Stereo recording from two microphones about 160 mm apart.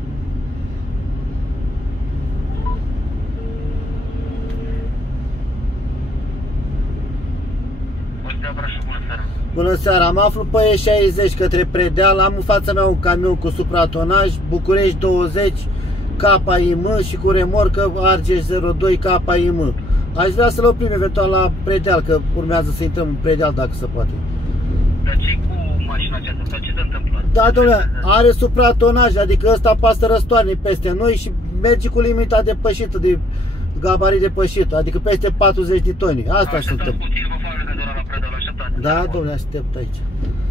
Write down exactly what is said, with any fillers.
Bună seara, mă aflu pe E șaizeci către Predeal, am în fața mea un camion cu supratonaj, București douăzeci K I M și cu remorcă Argeș zero doi K I M. Aș vrea să-l oprim eventual la Predeal, că urmează să intrăm în Predeal dacă se poate. Dar ce cu mașina aceasta? Sau ce se întâmplă? Da, domnule, are supratonaj, adică ăsta pasă răstoarne peste noi și merge cu limita depășită, de gabarit depășită, adică peste patruzeci de toni. Asta se întâmplă. Da, domnule, aștept aici.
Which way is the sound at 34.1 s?
40° left (ahead or behind).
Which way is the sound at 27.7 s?
40° left (ahead or behind).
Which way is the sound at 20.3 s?
35° left (ahead or behind).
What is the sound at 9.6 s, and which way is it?
Speech, 35° left (ahead or behind).